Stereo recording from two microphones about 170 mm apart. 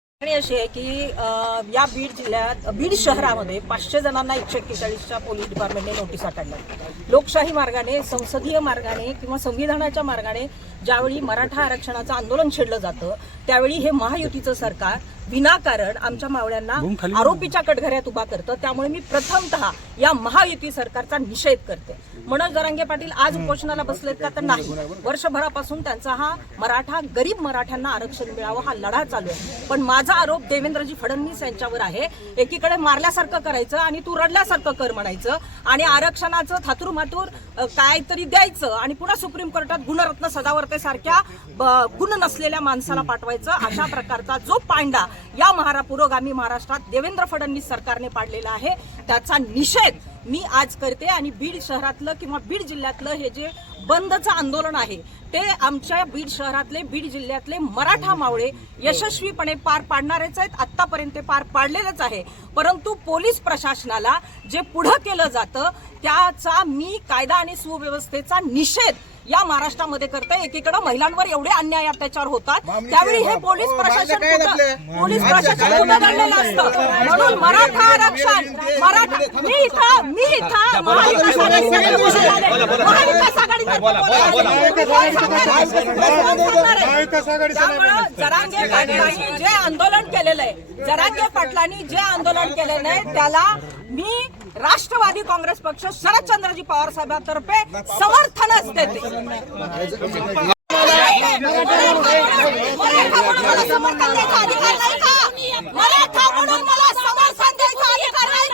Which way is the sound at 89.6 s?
15° right (ahead or behind).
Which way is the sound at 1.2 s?
45° right (ahead or behind).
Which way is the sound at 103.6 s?
25° right (ahead or behind).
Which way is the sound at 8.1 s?
20° right (ahead or behind).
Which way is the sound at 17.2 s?
10° right (ahead or behind).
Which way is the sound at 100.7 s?
50° right (ahead or behind).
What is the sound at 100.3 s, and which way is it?
Speech, 65° right (ahead or behind).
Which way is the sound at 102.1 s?
45° right (ahead or behind).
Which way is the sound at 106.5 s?
35° right (ahead or behind).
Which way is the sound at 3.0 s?
35° right (ahead or behind).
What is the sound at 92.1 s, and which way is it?
Speech, 25° right (ahead or behind).